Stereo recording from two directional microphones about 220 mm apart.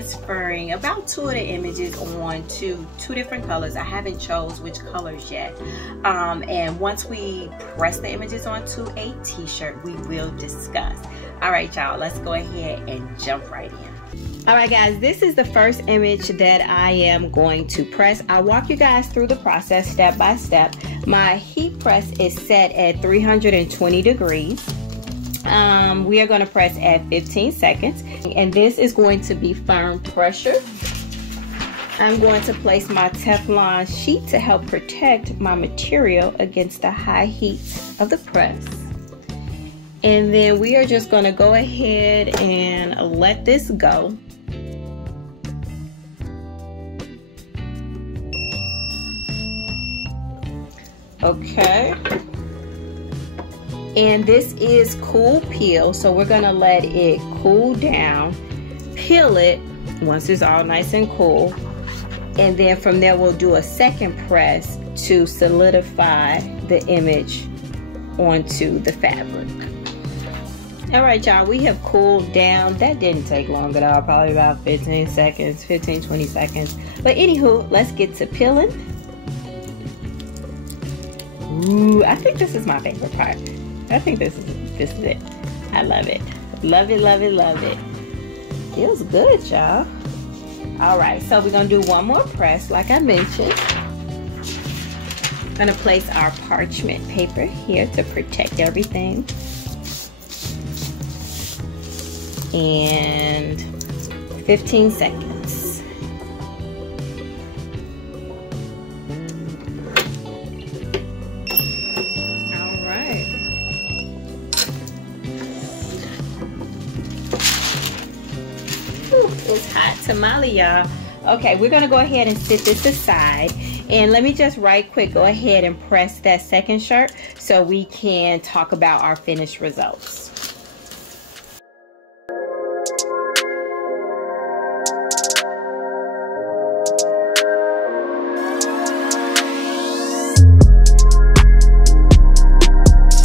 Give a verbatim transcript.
Transferring about two of the images on to two different colors. I haven't chose which colors yet. Um, and once we press the images onto a t-shirt, we will discuss. All right, y'all, let's go ahead and jump right in. All right, guys, this is the first image that I am going to press. I'll walk you guys through the process step by step. My heat press is set at three hundred twenty degrees. Um, we are going to press at fifteen seconds, and this is going to be firm pressure. I'm going to place my Teflon sheet to help protect my material against the high heat of the press. And then we are just going to go ahead and let this go. Okay. And this is cool peel, so we're gonna let it cool down, peel it once it's all nice and cool, and then from there we'll do a second press to solidify the image onto the fabric. All right, y'all, we have cooled down. That didn't take long at all, probably about fifteen seconds, fifteen, twenty seconds. But anywho, let's get to peeling. Ooh, I think this is my favorite part. I think this is this is it. I love it. Love it, love it, love it. Feels good, y'all. All right, so we're gonna do one more press, like I mentioned. Gonna place our parchment paper here to protect everything. And fifteen seconds. It's hot tamale, y'all. Okay, we're gonna go ahead and sit this aside, and let me just right quick go ahead and press that second shirt so we can talk about our finished results.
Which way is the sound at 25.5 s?
50° left (ahead or behind).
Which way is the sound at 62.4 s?
55° left (ahead or behind).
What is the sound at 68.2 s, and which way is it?
Speech, 40° left (ahead or behind).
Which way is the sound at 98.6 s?
50° left (ahead or behind).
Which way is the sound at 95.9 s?
45° left (ahead or behind).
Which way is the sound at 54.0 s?
50° left (ahead or behind).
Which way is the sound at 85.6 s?
50° left (ahead or behind).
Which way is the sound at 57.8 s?
50° left (ahead or behind).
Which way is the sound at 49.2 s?
Centre (ahead or behind).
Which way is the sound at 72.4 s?
50° left (ahead or behind).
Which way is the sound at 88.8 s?
55° left (ahead or behind).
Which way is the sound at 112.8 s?
45° left (ahead or behind).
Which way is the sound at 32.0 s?
55° left (ahead or behind).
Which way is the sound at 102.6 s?
55° left (ahead or behind).